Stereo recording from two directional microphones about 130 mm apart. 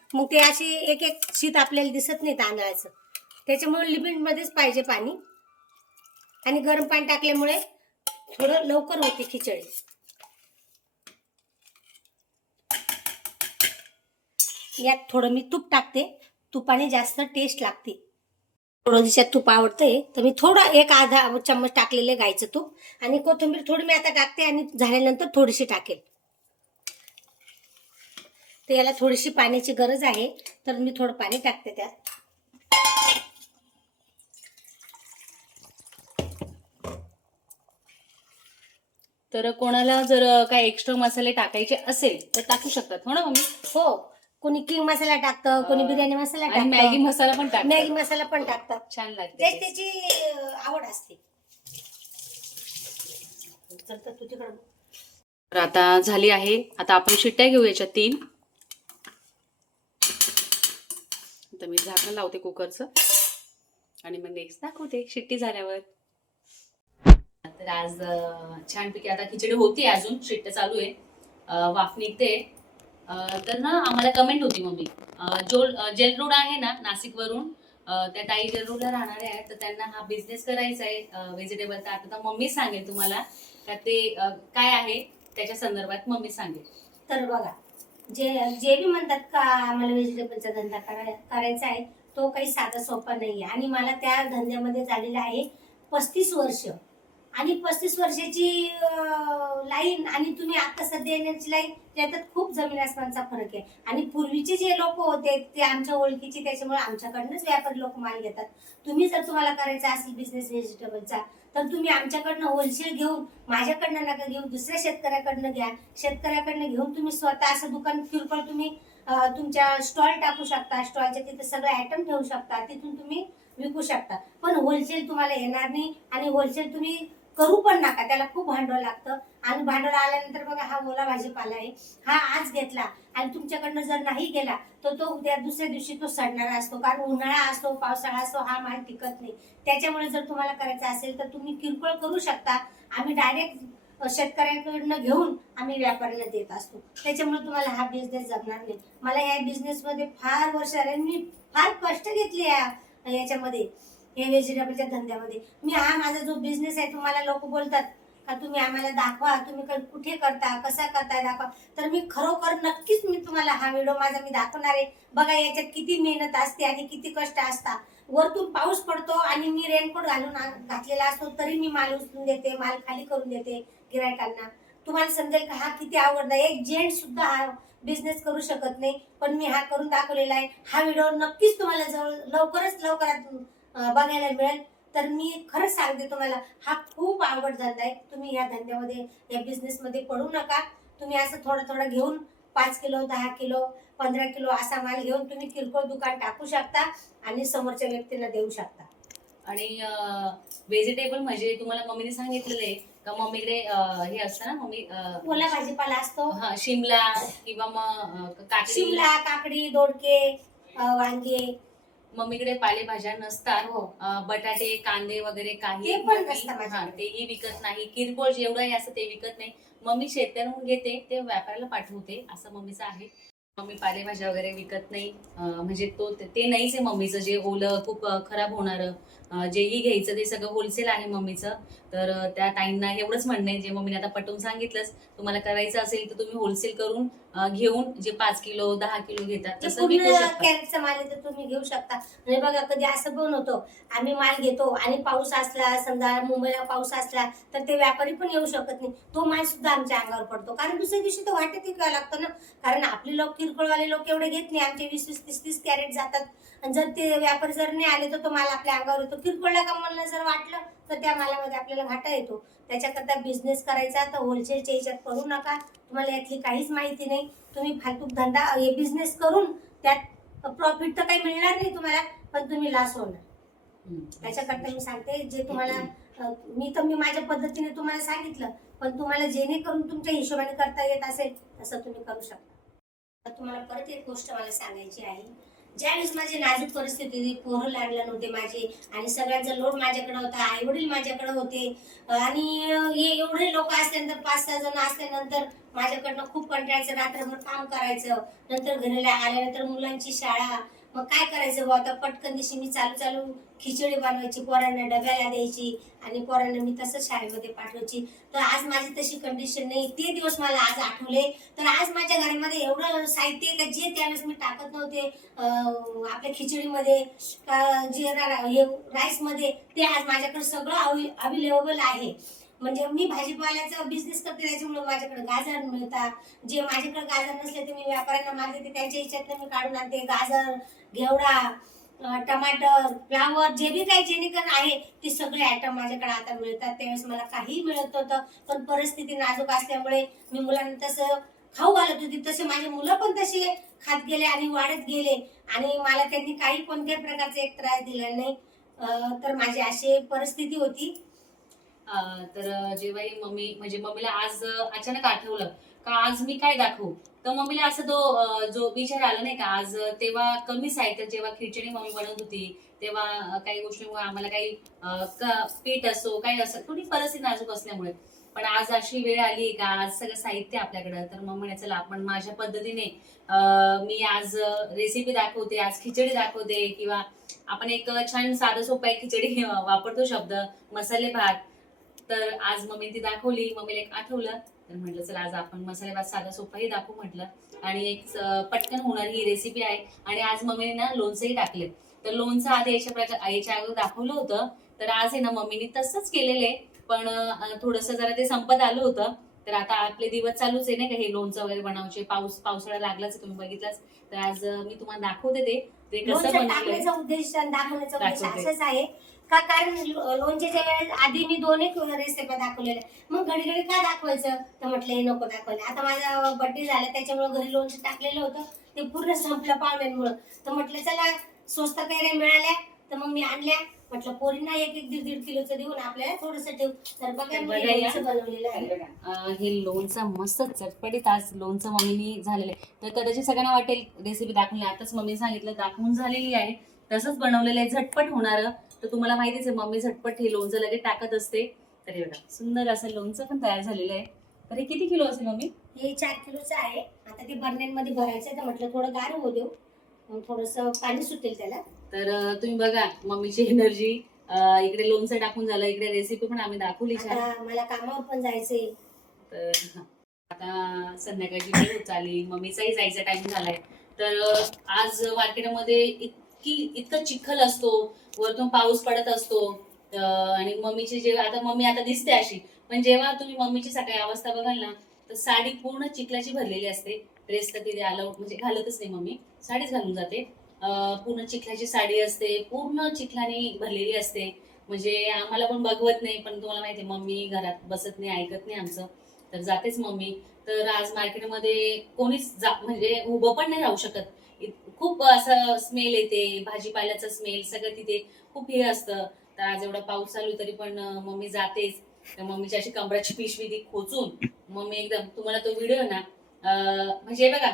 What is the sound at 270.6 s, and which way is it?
A woman's voice, 20° right (ahead or behind).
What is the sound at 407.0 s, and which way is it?
A woman's voice, 15° right (ahead or behind).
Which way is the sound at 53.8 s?
50° right (ahead or behind).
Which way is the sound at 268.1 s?
15° right (ahead or behind).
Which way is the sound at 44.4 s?
30° right (ahead or behind).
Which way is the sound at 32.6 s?
35° right (ahead or behind).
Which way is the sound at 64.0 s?
5° left (ahead or behind).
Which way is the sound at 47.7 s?
25° right (ahead or behind).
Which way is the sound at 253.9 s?
15° right (ahead or behind).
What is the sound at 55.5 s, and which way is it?
Speech, centre (ahead or behind).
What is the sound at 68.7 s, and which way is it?
Speech, 25° right (ahead or behind).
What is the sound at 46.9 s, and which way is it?
A woman's voice, 25° left (ahead or behind).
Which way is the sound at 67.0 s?
Centre (ahead or behind).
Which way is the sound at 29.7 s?
90° right.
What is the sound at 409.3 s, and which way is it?
A woman's voice, 15° right (ahead or behind).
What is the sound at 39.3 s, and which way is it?
Speech, 15° left (ahead or behind).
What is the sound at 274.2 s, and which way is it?
A woman's voice, 20° right (ahead or behind).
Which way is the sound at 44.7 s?
20° right (ahead or behind).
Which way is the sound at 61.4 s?
Centre (ahead or behind).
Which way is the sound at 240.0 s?
15° right (ahead or behind).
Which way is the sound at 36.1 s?
5° left (ahead or behind).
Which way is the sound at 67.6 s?
5° left (ahead or behind).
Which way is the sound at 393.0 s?
Centre (ahead or behind).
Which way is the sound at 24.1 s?
90° right.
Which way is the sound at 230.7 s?
10° left (ahead or behind).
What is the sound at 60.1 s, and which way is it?
Ratchet, 10° right (ahead or behind).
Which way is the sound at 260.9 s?
15° right (ahead or behind).